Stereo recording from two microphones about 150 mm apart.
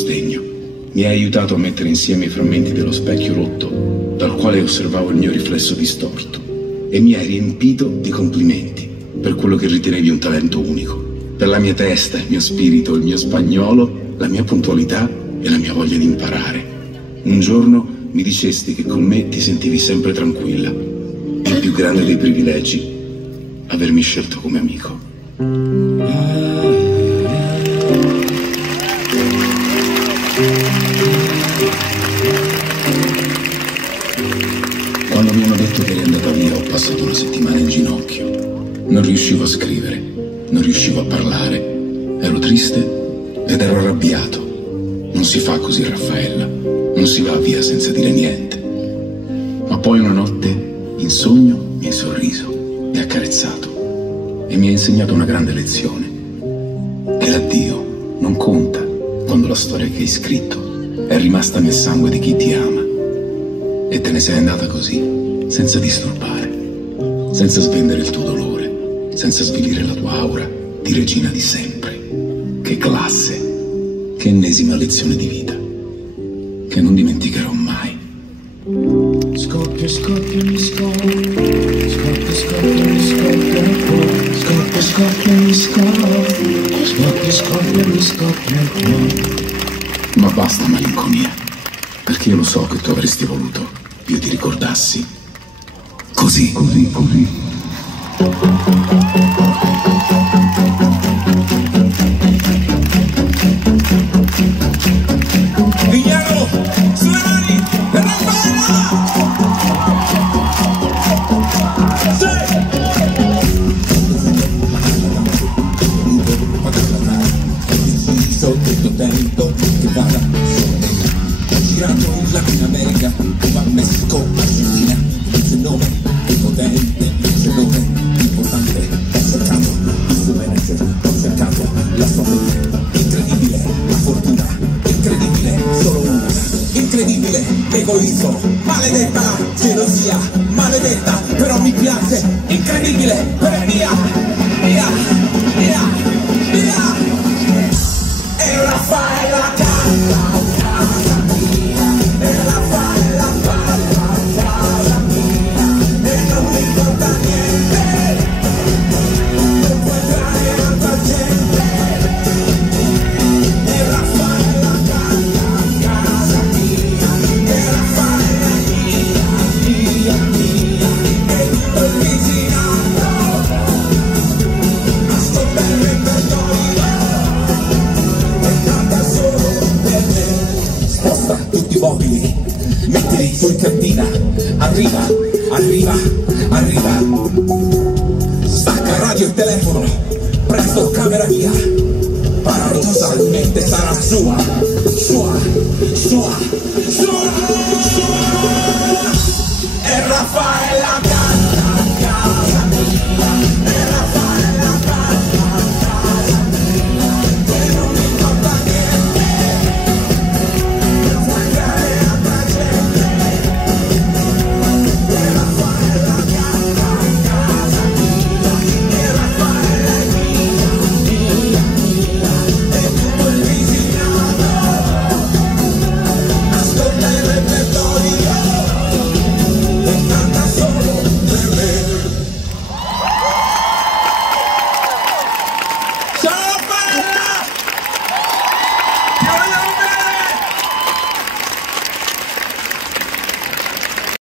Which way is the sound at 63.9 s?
10° left (ahead or behind).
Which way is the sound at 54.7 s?
10° left (ahead or behind).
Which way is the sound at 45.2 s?
20° left (ahead or behind).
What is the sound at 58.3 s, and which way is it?
Music, 10° right (ahead or behind).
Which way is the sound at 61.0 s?
10° left (ahead or behind).